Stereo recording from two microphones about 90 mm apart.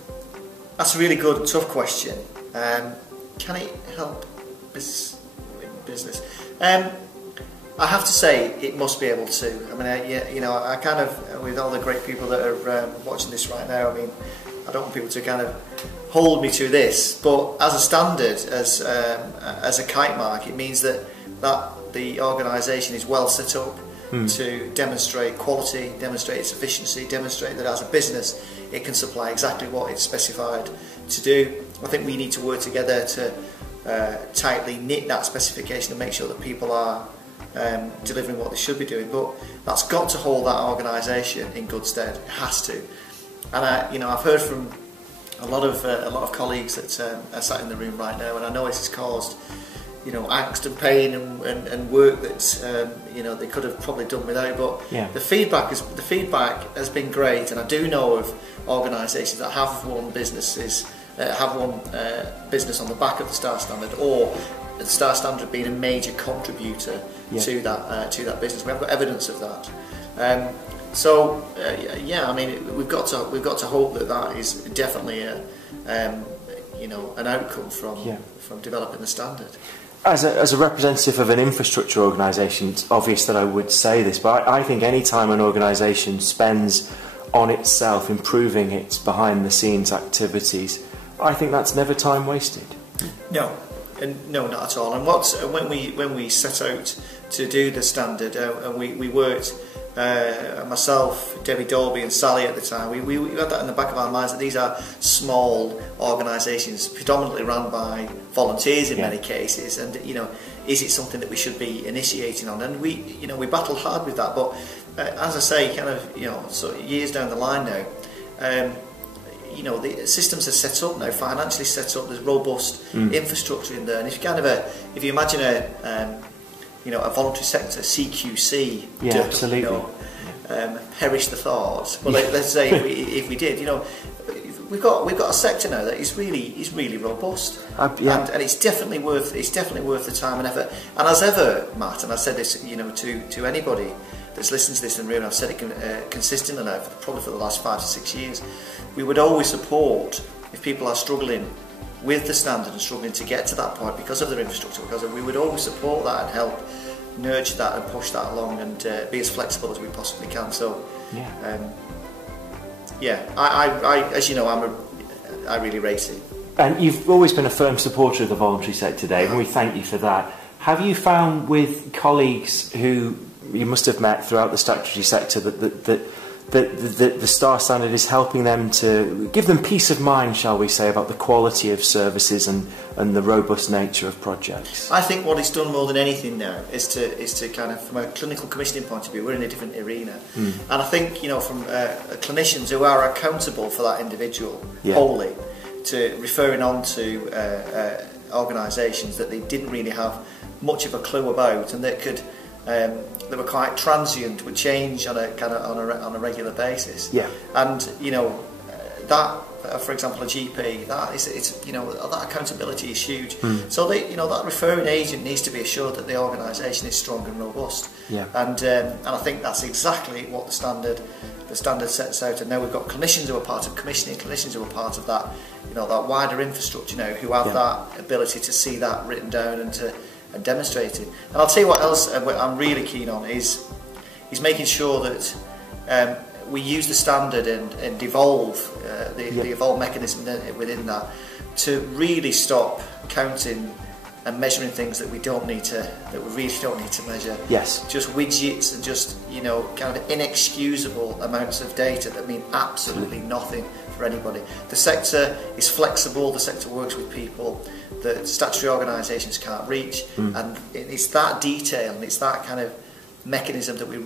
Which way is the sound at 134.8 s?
5° right (ahead or behind).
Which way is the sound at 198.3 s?
5° right (ahead or behind).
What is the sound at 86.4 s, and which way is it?
Speech, 45° right (ahead or behind).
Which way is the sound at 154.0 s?
5° right (ahead or behind).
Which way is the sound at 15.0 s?
5° right (ahead or behind).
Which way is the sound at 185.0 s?
Centre (ahead or behind).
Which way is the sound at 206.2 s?
5° right (ahead or behind).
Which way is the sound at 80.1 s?
35° right (ahead or behind).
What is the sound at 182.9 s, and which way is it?
Speech, 45° right (ahead or behind).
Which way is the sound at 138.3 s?
Centre (ahead or behind).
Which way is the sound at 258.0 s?
5° right (ahead or behind).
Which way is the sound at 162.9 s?
5° right (ahead or behind).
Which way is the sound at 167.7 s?
25° right (ahead or behind).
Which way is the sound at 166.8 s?
35° right (ahead or behind).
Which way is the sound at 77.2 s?
5° right (ahead or behind).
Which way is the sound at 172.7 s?
35° right (ahead or behind).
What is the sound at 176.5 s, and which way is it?
Speech, 40° right (ahead or behind).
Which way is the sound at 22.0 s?
5° right (ahead or behind).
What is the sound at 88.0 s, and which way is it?
Speech, 35° right (ahead or behind).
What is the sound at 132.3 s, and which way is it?
A man's voice, 5° right (ahead or behind).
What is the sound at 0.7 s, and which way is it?
Speech, centre (ahead or behind).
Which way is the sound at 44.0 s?
Centre (ahead or behind).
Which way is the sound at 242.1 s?
Centre (ahead or behind).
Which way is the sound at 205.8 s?
15° right (ahead or behind).